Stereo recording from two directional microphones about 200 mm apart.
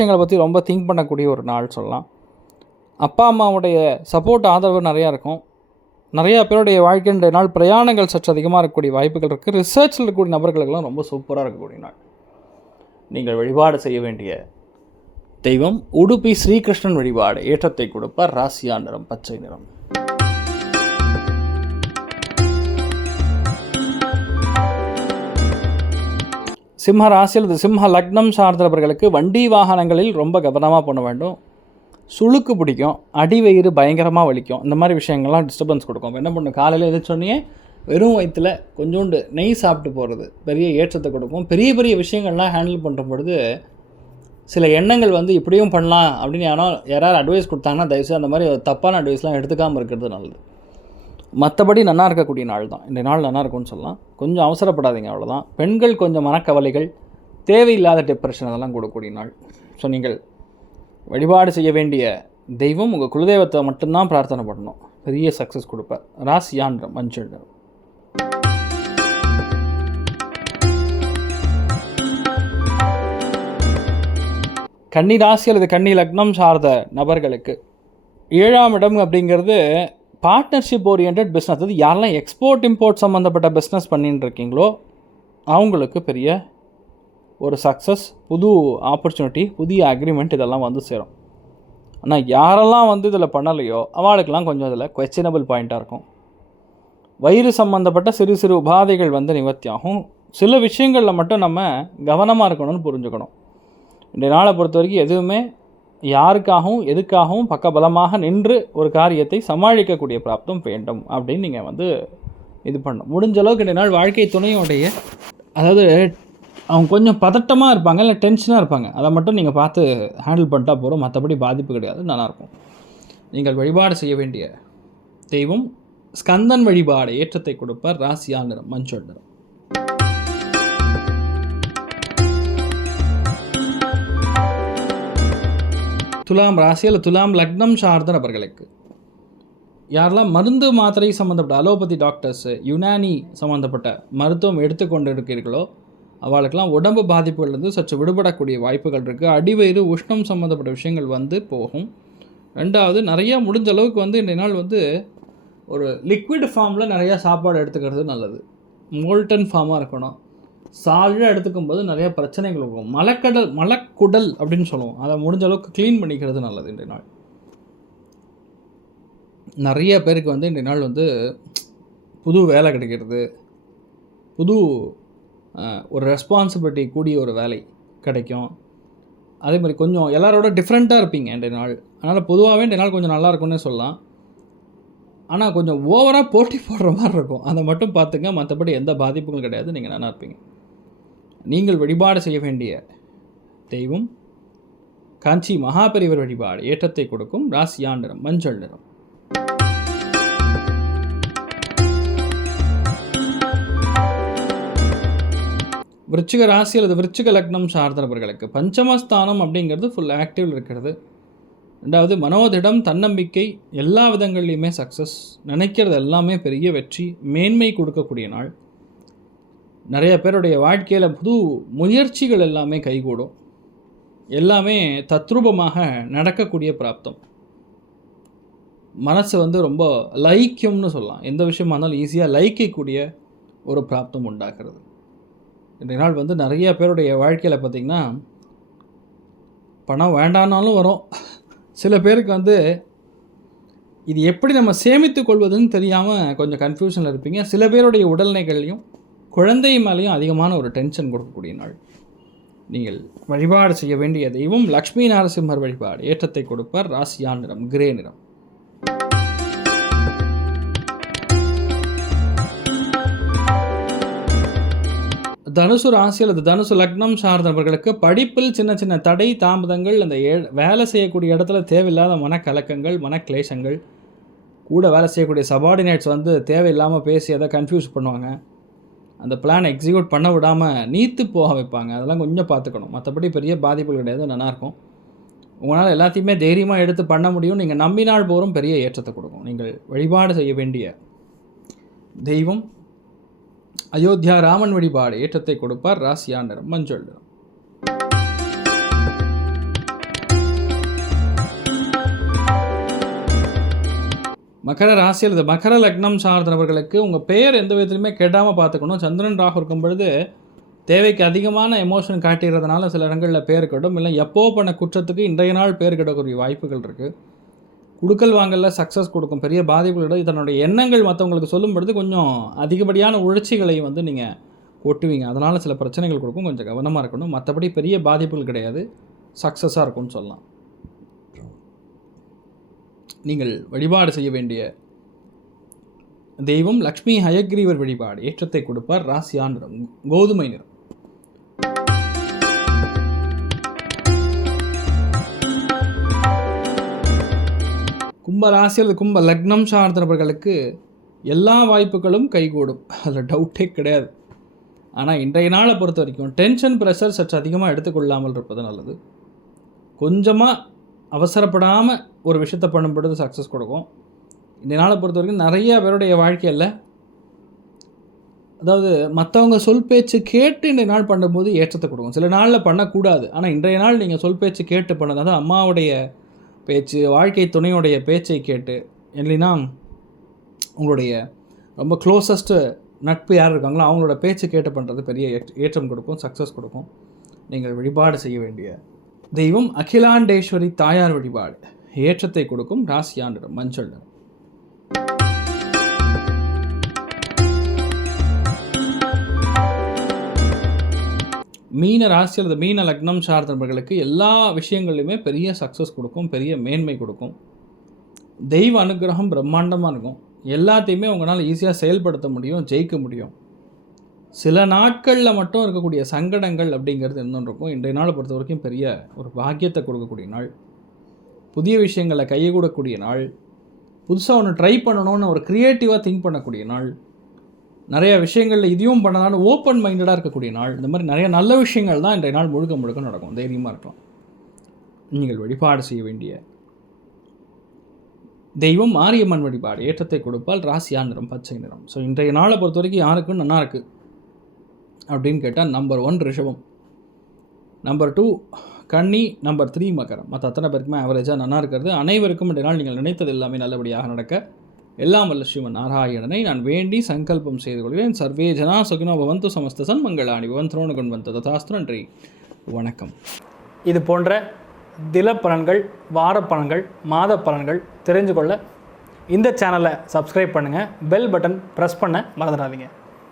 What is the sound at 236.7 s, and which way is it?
Speech, 55° right (ahead or behind).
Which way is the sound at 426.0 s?
55° right (ahead or behind).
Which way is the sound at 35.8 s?
30° right (ahead or behind).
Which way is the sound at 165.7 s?
55° right (ahead or behind).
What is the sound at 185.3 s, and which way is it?
Speech, 55° right (ahead or behind).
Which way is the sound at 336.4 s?
50° right (ahead or behind).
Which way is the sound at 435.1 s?
50° right (ahead or behind).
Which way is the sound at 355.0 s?
55° right (ahead or behind).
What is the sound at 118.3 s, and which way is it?
Speech, 30° right (ahead or behind).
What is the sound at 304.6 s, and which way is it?
Speech, 55° right (ahead or behind).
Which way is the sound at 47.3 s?
35° right (ahead or behind).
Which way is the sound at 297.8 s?
Centre (ahead or behind).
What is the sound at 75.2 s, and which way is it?
Speech, 35° right (ahead or behind).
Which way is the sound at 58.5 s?
20° right (ahead or behind).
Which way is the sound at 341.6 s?
Centre (ahead or behind).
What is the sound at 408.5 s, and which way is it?
Speech, 55° right (ahead or behind).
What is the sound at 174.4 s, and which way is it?
Speech, 50° right (ahead or behind).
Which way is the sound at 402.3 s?
55° right (ahead or behind).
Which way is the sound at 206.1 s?
55° right (ahead or behind).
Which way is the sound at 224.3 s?
55° right (ahead or behind).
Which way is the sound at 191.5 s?
55° right (ahead or behind).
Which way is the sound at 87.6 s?
20° right (ahead or behind).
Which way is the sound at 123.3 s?
55° right (ahead or behind).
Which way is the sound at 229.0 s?
55° right (ahead or behind).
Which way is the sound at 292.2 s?
55° right (ahead or behind).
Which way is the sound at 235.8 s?
55° right (ahead or behind).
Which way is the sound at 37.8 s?
35° right (ahead or behind).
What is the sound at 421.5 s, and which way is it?
Speech, 55° right (ahead or behind).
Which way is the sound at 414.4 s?
55° right (ahead or behind).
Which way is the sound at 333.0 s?
50° right (ahead or behind).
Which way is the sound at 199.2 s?
Centre (ahead or behind).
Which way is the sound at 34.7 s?
30° right (ahead or behind).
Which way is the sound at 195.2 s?
55° right (ahead or behind).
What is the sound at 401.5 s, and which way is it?
Speech, 55° right (ahead or behind).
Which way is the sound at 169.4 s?
50° right (ahead or behind).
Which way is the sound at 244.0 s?
55° right (ahead or behind).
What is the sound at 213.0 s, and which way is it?
Speech, 55° right (ahead or behind).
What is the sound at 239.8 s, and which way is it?
Speech, 55° right (ahead or behind).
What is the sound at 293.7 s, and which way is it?
Speech, 55° right (ahead or behind).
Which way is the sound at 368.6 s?
50° right (ahead or behind).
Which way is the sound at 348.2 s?
50° right (ahead or behind).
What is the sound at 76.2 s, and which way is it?
A man's voice, 25° right (ahead or behind).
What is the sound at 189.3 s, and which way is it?
Speech, 55° right (ahead or behind).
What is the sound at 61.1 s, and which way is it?
Speech, 25° right (ahead or behind).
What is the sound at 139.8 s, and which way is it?
Speech, 55° right (ahead or behind).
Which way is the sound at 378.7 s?
50° right (ahead or behind).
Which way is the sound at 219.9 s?
55° right (ahead or behind).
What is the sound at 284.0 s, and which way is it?
Speech, 50° right (ahead or behind).